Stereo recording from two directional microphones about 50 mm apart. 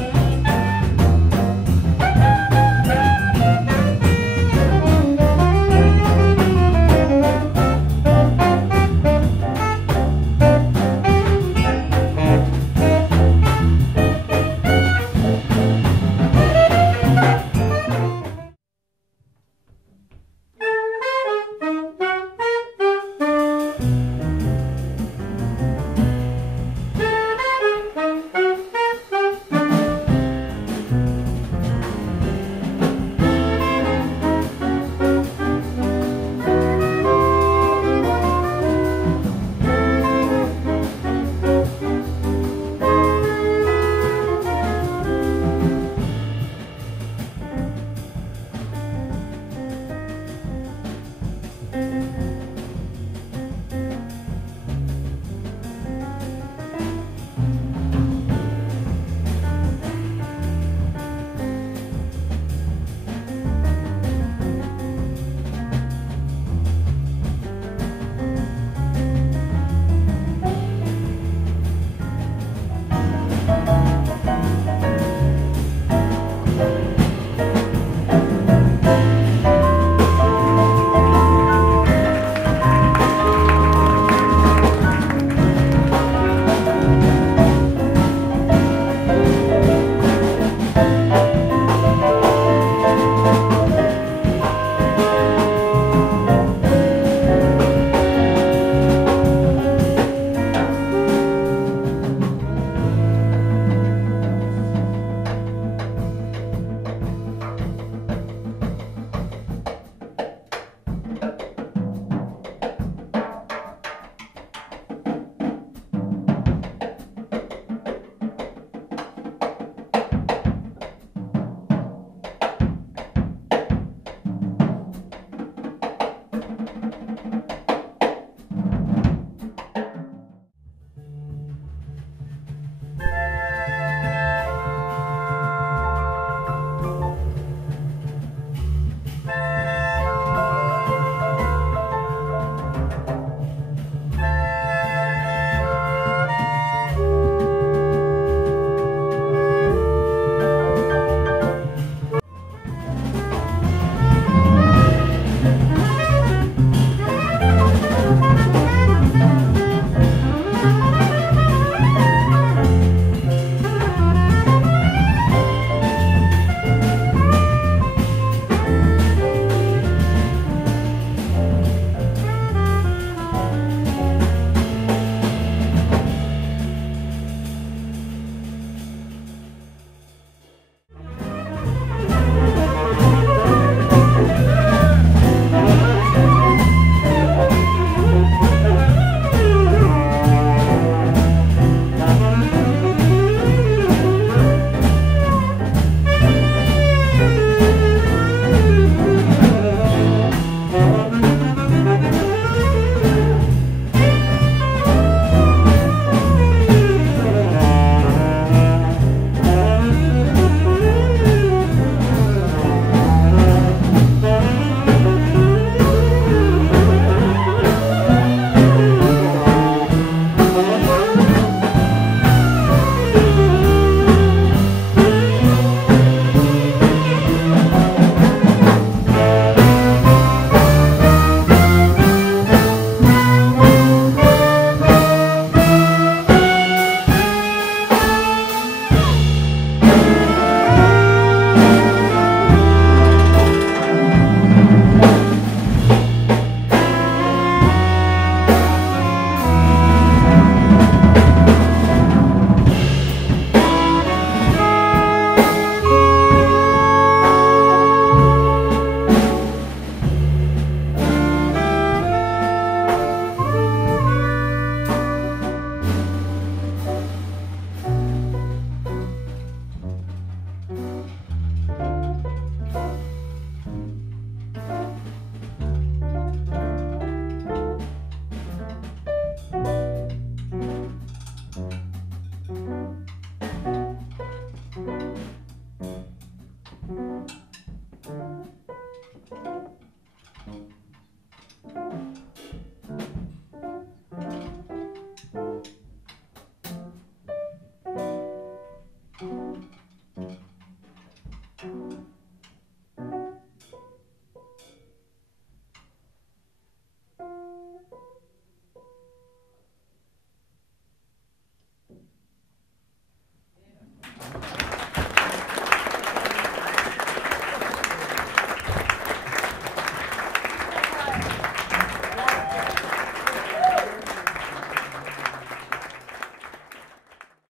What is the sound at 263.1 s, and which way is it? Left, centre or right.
Music, centre.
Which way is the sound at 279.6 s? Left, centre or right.
Centre.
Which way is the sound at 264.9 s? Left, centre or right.
Centre.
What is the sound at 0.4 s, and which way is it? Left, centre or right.
Music, centre.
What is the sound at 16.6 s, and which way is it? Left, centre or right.
Music, centre.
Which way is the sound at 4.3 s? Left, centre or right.
Centre.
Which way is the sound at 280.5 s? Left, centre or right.
Right.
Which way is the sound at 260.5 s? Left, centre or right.
Left.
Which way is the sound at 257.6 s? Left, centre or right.
Centre.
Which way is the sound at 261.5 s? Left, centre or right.
Centre.